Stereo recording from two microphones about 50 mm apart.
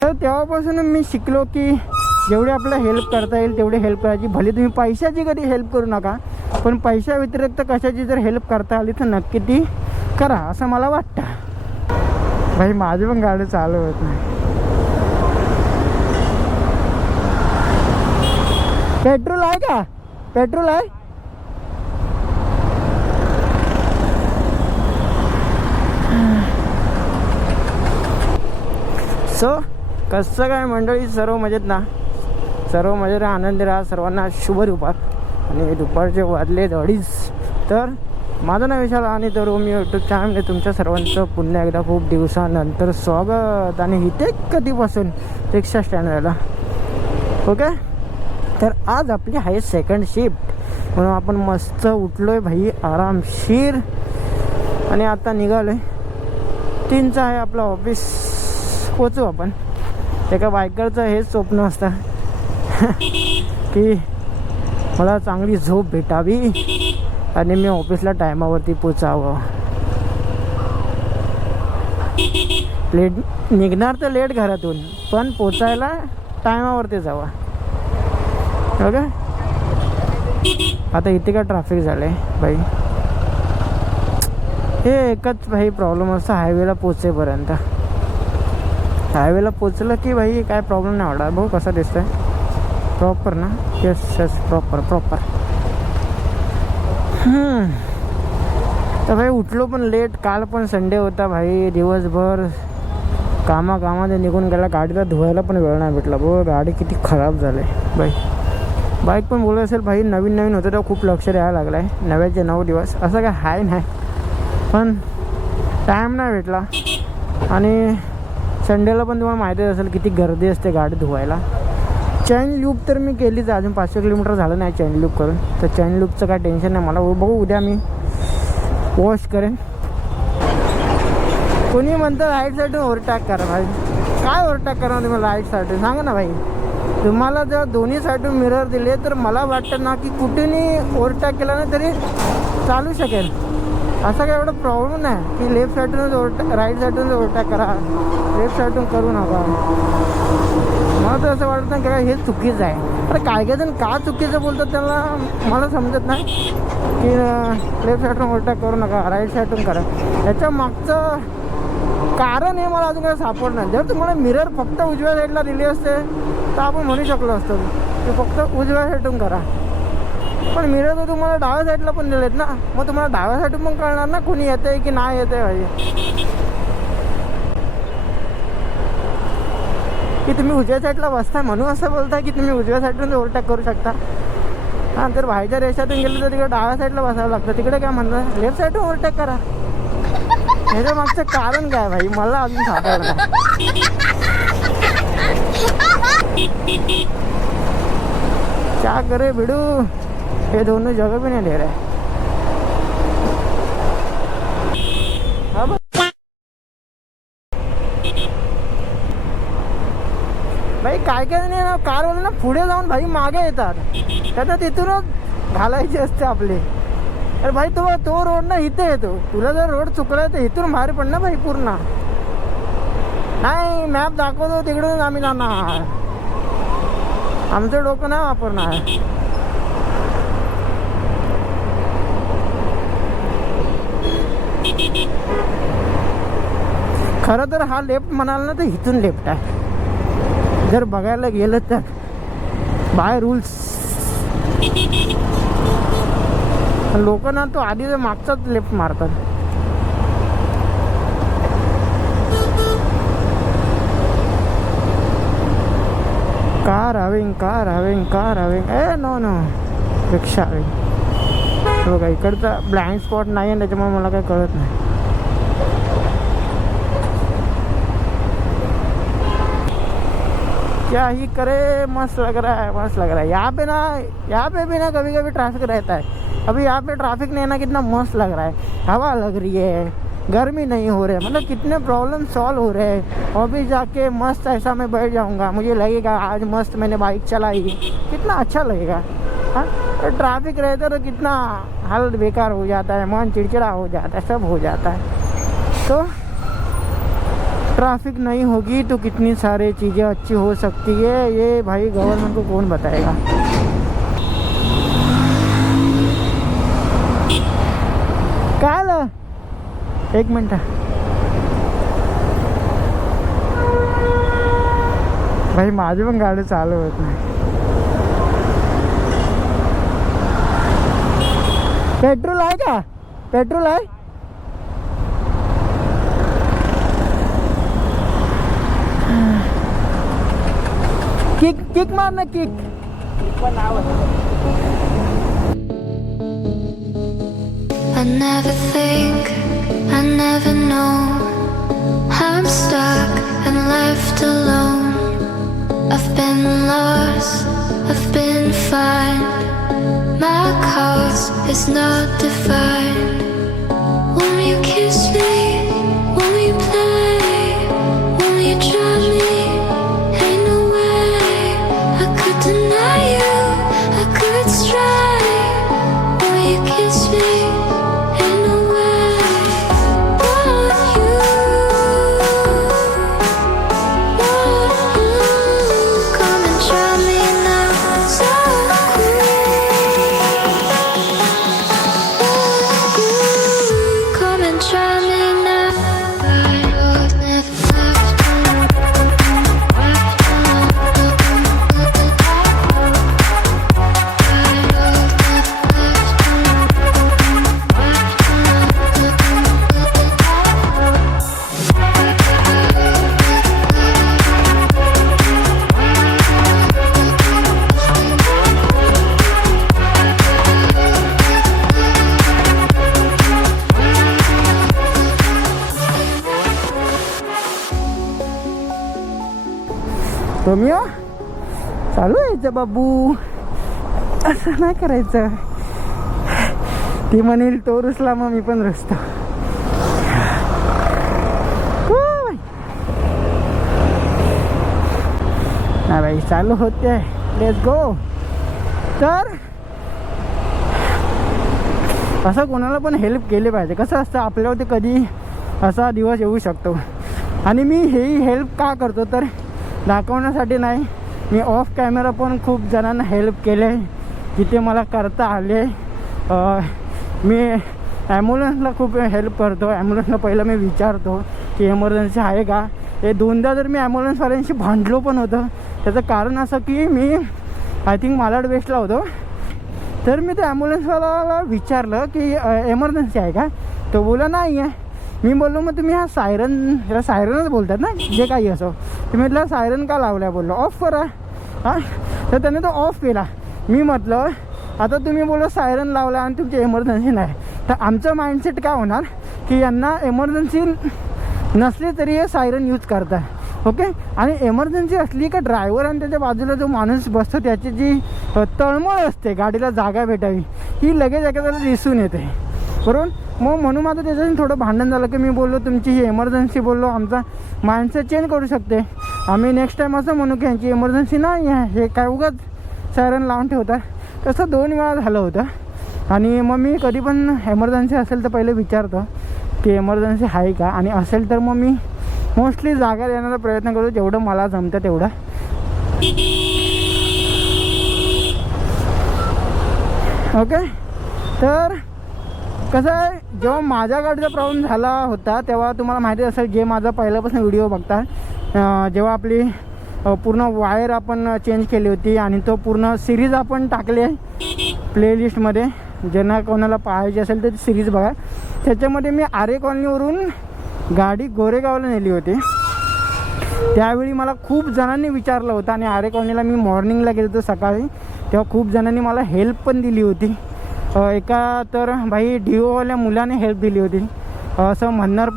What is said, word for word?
तर तेव्हापासून मी शिकलो की जेवढे आपल्याला हेल्प करता येईल तेवढे हेल्प करायची. भले तुम्ही पैशाची कधी हेल्प करू नका, पण पैशा व्यतिरिक्त कशाची जर हेल्प करता आली तर नक्की ती करा असं मला वाटतं. भाई माझी पण गाडी चालू होत नाही. पेट्रोल आहे का? पेट्रोल आहे? सो कसं काय मंडळी, सर्व मजेत ना? सर्व मजेत आनंदी राहा. सर्वांना शुभ दुपार. आणि दुपारचे वाजले अडीच. तर माझं नाव विशाल आणि तर मी यूट्यूब चॅनलमध्ये तुमच्या सर्वांचं पुन्हा एकदा खूप दिवसानंतर स्वागत. आणि इथे कधीपासून रिक्षा स्टँडला. ओके, तर आज आपली आहे सेकंड शिफ्ट, म्हणून आपण मस्त उठलो आहे भाई आरामशीर. आणि आता निघालो आहे. तीनचं आहे आपलं ऑफिस, पोचू आपण. एका बायकरचं हेच स्वप्न असतं की मला चांगली झोप भेटावी आणि मी ऑफिसला टायमावरती पोचावं. लेट निघणार तर लेट घरातून, पण पोचायला टायमावरती जावा. ओके, आता इथे का ट्रॅफिक झालं आहे भाई. हे एकच भाई प्रॉब्लेम असतो हायवेला पोचेपर्यंत. हायवेला पोचलं की भाई काय प्रॉब्लेम नाही वाटत. भाऊ कसा दिसतंय प्रॉपर ना? Yes yes proper proper. तर भाई उठलो पण लेट. काल पण संडे होता भाई. दिवसभर कामा कामामध्ये निघून गेला. गाडीला धुवायला पण वेळ नाही भेटला. भाऊ गाडी किती खराब झाली भाई. बाईक पण बोलत असेल भाई नवीन नवीन होतं तर खूप लक्ष द्यायला लागलं आहे. नव्याचे नऊ दिवस असं काय हाय नाही, पण टाईम नाही भेटला. आणि संडेला पण तुम्हाला माहितीच असेल किती गर्दी असते गाडी धुवायला. चैन लूप तर मी केलीच. अजून पाचशे किलोमीटर झालं नाही चैन लूप करून. तर चैन लूपचं काय टेन्शन नाही मला. बघू उद्या मी वॉश करेन. कोणी म्हणतं राईट साईडून ओव्हरटॅक करा भाई. काय ओव्हरटॅक करणार तुम्ही राईट साईडून? सांगा ना भाई. तुम्हाला जर दोन्ही साईडून मिरर दिले तर मला वाटतं ना की कुठेही ओव्हरटॅक केला ना तरी चालू शकेल. असं काय एवढं प्रॉब्लेम नाही की लेफ्ट साईडूनच ओव्हरटॅक राईट साईडूनच ओव्हरटॅक करा, लेफ्ट साईडून करू नका. मला तर असं वाटतं की हे चुकीचं आहे. तर काय काय जण का चुकीचं बोलतात त्यांना मला समजत नाही की लेफ्ट साईडून ओव्हरटॅक करू नका, राईट साईडून करा. याच्या मागचं कारण हे मला अजून काय सापडणार. जर तुम्हाला मिरर फक्त उजव्या साईडला दिली असते तर आपण म्हणू शकलो असतो की फक्त उजव्या साईडून करा. पण मिरर तर तुम्हाला डाव्या साईडला पण दिलेत ना, मग तुम्हाला डाव्या साईडून पण कळणार ना कोणी येतं आहे की नाही येतं आहे भाई. की तुम्ही उजव्या साईडला बसताय म्हणून असं बोलताय की तुम्ही उजव्या साईडून ओव्हरटॅक करू शकता. हां, तर बाहेरच्या रेषातून गेलं तर तिकडे डाव्या साईडला बसावं लागतं. तिकडे काय म्हणतात लेफ्ट साईडून ओव्हरटॅक करा. ह्याच्या मागचं कारण काय भाई मला अजून सापडलं नाही. क्या करे भिडू, ये दोनों जगह भी नहीं दे रहे. भाई काय काय नाही ना कारवाले ना पुढे जाऊन भाई मागे येतात. त्यांना तिथूनच घालायची असते आपली. अरे भाई तो तो रोड ना इथे येतो. तुला जर रोड चुकलाय तर इथून बाहेर पड ना भाई पूर्ण. नाही मॅप दाखवतो तिकडून आम्ही जाणार. आमचं डोकं नाही वापरणार. खरं तर हा लेफ्ट म्हणाल ना तर इथून लेफ्ट आहे. जर बघायला गेलं तर बाय रूल्स लोक ना तो आधी मागचाच लेफ्ट मारतात. कार हविंग कार हविंग कार हविंग ए नो नो रिक्षा हविंग. बघा इकडचा ब्लाइंड स्पॉट नाही आहे त्याच्यामुळे मला काही कळत नाही. क्या ही करे, मस्त लग रहा है मस्त लग रहा है. यहाँ पे ना यहाँ पे भी ना कभी कभी ट्रैफिक रहता है. अभी यहाँ पे ट्रैफिक नहीं ना कितना मस्त लग रहा है. हवा लग रही है, गर्मी नहीं हो रही है, मतलब कितने प्रॉब्लम सॉल्व हो रहे हैं. और भी जाके मस्त ऐसा मैं बैठ जाऊँगा, मुझे लगेगा आज मस्त मैंने बाइक चलाई, कितना अच्छा लगेगा. हाँ तो ट्रैफिक रहता तो कितना हालत बेकार हो जाता है, मन चिड़चिड़ा हो जाता है, सब हो जाता है. तो ट्रैफिक नहीं होगी तो कितनी सारी चीज़ें अच्छी हो सकती है, ये भाई गवर्नमेंट को कौन बताएगा। काल एक मिनट, भाई माझी पण गाडी चालू होत नाही। पेट्रोल आहे का? पेट्रोल आहे? किक किक मार ना, kick I never think, I never know, I'm stuck and left alone. I've been lost, I've been fine, my cause is not defined. Won't you kiss me, won't you play, won't you drive me? Ain't no way I could deny you, I could stray. Won't you kiss me? Romeo चालू यायचं बाबू, असं नाही करायचं। ती म्हणेल तो रुसला मग मी पण रुसतो। ना भाई चालू होते, लेट्स गो। तर असं कोणाला पण हेल्प केली पाहिजे। कसं असतं आपल्यावरती कधी असा दिवस येऊ शकतो, आणि मी ही हेल्प का करतो तर दाखवण्यासाठी नाही, मी ऑफ कॅमेरा पण खूप जणांना हेल्प केले जिथे मला करता आले। मी ॲम्ब्युलन्सला खूप हेल्प करतो, ॲम्ब्युलन्सला पहिलं मी विचारतो की एमर्जन्सी आहे का। हे दोनदा जर मी ॲम्ब्युलन्सवाल्यांशी भांडलो पण होतं, त्याचं कारण असं की मी आय थिंक मालाड वेस्टला होतो, तर मी त्या ॲम्ब्युलन्सवाल्याला विचारलं की एमर्जन्सी आहे का, तो बोला नाही आहे। मी बोललो मग तुम्ही हा सायरन, ह्याला सायरनच बोलतात ना, जे काही असो, तुम्ही म्हटलं सायरन का लावला, बोललो ऑफ करा। हां, तर त्याने तो ऑफ केला। मी म्हटलं आता तुम्ही बोललो सायरन लावला आणि तुमची एमर्जन्सी नाही, तर आमचं माइंडसेट काय होणार की यांना एमर्जन्सी नसली तरी हे सायरन यूज करतात, ओके। आणि एमर्जन्सी असली का ड्रायव्हर आणि त्याच्या बाजूला जो माणूस बसतो त्याची जी तळमळ असते गाडीला जागा भेटावी, ही लगेच एखाद्याला दिसून येते, बरोबर। मग म्हणून माझं त्याच्याने थोडं भांडण झालं की मी बोललो तुमची ही एमर्जन्सी, बोललो आमचा माइंडसेट चेंज करू शकते आम्ही, नेक्स्ट टाईम असं म्हणू की यांची एमर्जन्सी नाही आहे, हे काय उगाच सायरन लावून ठेवतात। तसं दोन वेळा झालं होतं, आणि मग मी कधी पण एमर्जन्सी असेल तर पहिले विचारतो की एमर्जन्सी आहे का, आणि असेल तर मग मी मोस्टली जागा देण्याचा प्रयत्न करतो जेवढं मला जमतं तेवढं। ओके, तर कसं आहे, जेव्हा माझ्या गाडीचा प्रॉब्लेम झाला होता तेव्हा तुम्हाला माहिती असेल, जे माझा पहिल्यापासून व्हिडिओ बघता, जेव्हा आपली पूर्ण वायर आपण चेंज केली होती आणि तो पूर्ण सिरीज आपण टाकली आहे प्लेलिस्टमध्ये, ज्यांना कोणाला पाहायची असेल तर ती सिरीज बघा। त्याच्यामध्ये मी आरे कॉलनीवरून गाडी गोरेगावला नेली होती, त्यावेळी मला खूप जणांनी विचारलं होतं, आणि आरे कॉलनीला मी मॉर्निंगला गेलो होतो सकाळी, तेव्हा खूप जणांनी मला हेल्प पण दिली होती। एका तर भाई डी ओवाल्या मुलाने हेल्प दिली होती, असं म्हणणार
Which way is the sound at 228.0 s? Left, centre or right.
Right.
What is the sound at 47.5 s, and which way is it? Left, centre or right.
Speech, right.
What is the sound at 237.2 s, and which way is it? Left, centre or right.
Speech, right.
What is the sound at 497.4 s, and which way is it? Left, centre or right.
Speech, right.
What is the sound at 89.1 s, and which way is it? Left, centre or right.
Speech, right.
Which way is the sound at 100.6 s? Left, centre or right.
Right.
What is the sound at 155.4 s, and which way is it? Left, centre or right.
Speech, right.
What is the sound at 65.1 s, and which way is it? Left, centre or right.
Speech, right.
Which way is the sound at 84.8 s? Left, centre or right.
Right.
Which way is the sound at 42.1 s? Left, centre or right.
Right.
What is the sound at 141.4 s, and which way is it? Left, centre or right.
Speech, right.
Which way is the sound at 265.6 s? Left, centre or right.
Centre.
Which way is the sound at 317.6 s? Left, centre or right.
Right.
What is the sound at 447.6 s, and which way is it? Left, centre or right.
Speech, right.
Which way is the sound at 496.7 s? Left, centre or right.
Right.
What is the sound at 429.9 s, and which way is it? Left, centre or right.
Vehicle, right.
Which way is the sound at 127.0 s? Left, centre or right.
Right.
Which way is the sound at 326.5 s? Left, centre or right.
Right.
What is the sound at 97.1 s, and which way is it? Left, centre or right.
Speech, right.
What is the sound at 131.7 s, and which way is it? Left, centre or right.
Speech, right.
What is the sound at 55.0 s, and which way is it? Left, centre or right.
Speech, right.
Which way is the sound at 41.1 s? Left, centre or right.
Right.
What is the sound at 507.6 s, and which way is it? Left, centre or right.
Speech, right.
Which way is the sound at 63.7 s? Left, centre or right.
Right.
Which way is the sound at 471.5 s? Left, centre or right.
Right.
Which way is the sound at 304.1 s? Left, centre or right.
Right.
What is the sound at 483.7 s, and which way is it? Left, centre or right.
A woman's voice, right.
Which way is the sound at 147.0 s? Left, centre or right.
Right.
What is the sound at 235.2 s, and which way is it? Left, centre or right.
Vehicle, centre.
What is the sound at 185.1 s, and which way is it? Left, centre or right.
Speech, right.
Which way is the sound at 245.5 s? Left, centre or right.
Left.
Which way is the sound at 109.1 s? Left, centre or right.
Right.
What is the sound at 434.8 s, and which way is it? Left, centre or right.
Vehicle, right.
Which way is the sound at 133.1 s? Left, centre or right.
Right.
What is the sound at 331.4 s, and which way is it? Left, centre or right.
Speech, right.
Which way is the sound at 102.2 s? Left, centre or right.
Right.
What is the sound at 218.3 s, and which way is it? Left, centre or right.
Speech, right.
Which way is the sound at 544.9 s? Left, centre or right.
Right.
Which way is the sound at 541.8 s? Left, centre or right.
Right.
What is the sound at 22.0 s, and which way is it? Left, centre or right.
Vehicle, right.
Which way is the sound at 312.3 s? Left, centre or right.
Right.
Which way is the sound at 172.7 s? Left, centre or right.
Right.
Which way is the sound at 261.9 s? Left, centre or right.
Right.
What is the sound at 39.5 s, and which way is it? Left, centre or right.
Speech, right.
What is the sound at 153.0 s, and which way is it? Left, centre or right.
Speech, right.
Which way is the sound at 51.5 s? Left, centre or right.
Right.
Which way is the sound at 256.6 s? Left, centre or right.
Right.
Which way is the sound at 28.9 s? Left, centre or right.
Right.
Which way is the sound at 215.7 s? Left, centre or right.
Right.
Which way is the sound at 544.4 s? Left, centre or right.
Centre.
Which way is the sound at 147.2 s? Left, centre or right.
Right.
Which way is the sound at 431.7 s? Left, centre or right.
Right.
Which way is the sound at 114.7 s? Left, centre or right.
Right.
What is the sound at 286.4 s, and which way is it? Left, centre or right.
Speech, right.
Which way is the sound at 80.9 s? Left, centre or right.
Right.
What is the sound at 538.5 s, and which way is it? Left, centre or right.
Speech, right.